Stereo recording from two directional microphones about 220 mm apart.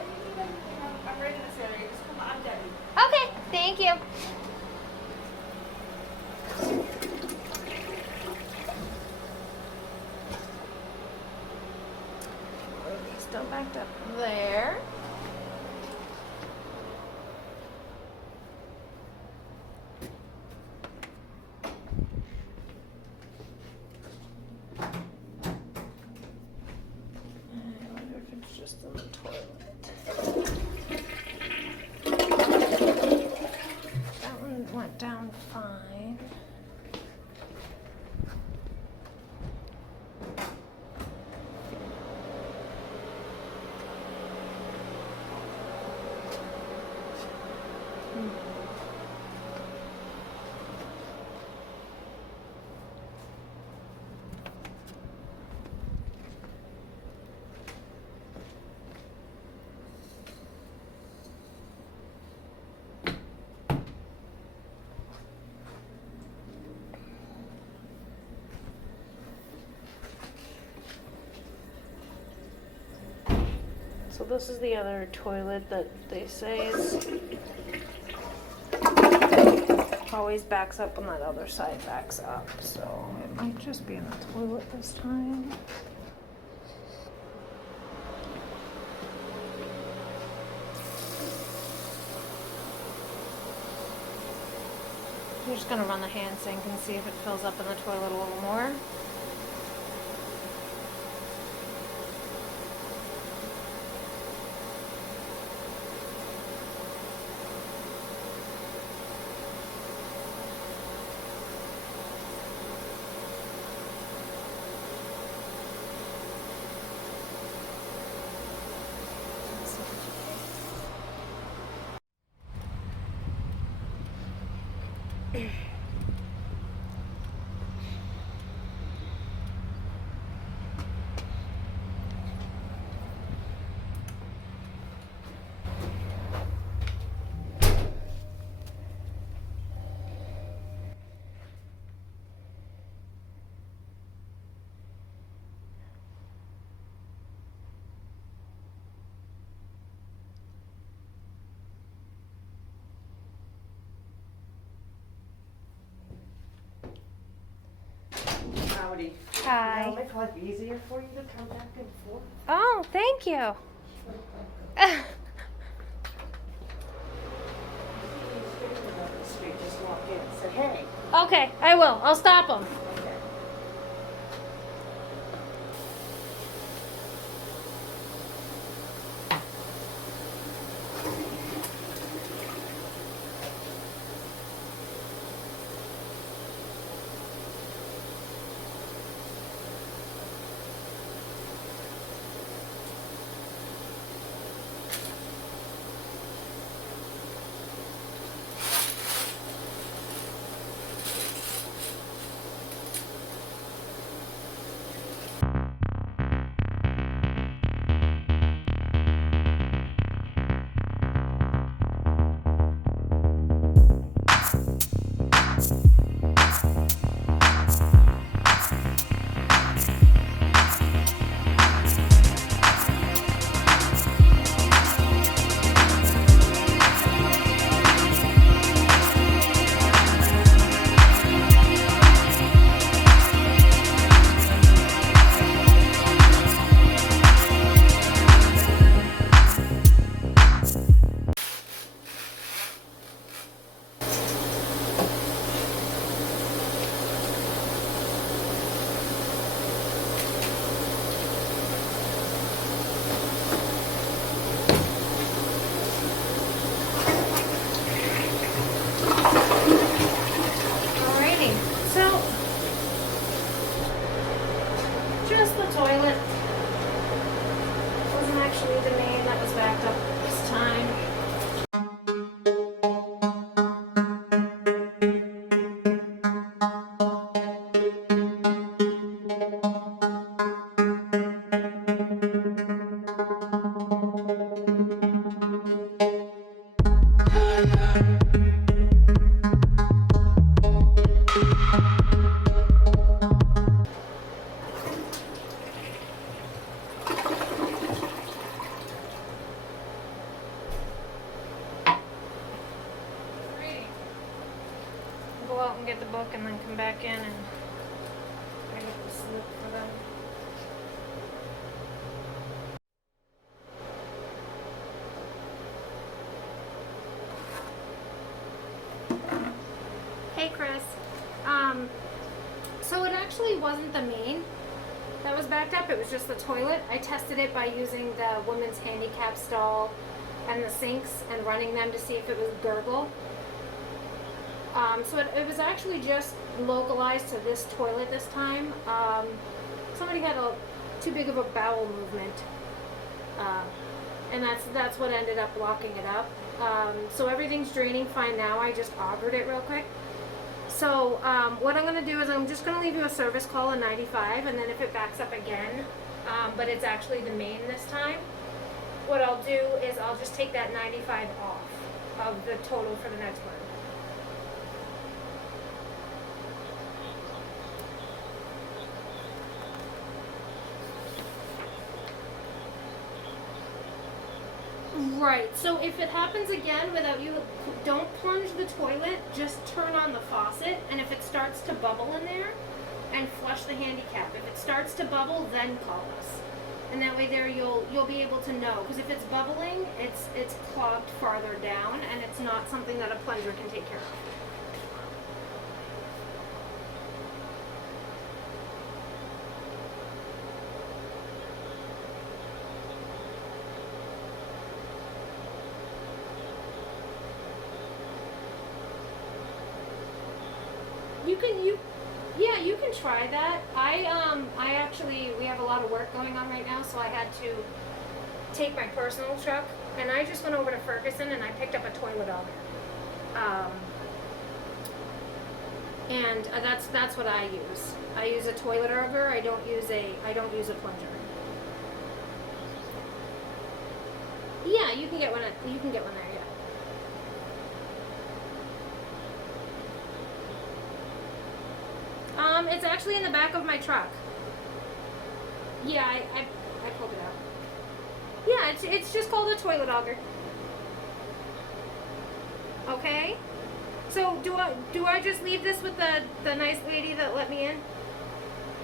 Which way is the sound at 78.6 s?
Centre (ahead or behind).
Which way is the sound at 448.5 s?
10° right (ahead or behind).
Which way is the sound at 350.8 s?
15° right (ahead or behind).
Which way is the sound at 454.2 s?
5° right (ahead or behind).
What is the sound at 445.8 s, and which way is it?
A woman's voice, 20° right (ahead or behind).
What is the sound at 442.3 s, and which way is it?
A woman's voice, 15° right (ahead or behind).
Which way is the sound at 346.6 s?
15° right (ahead or behind).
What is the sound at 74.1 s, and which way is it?
A woman's voice, 5° left (ahead or behind).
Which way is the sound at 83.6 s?
5° left (ahead or behind).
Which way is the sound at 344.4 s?
15° right (ahead or behind).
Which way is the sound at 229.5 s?
Centre (ahead or behind).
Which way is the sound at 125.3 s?
Centre (ahead or behind).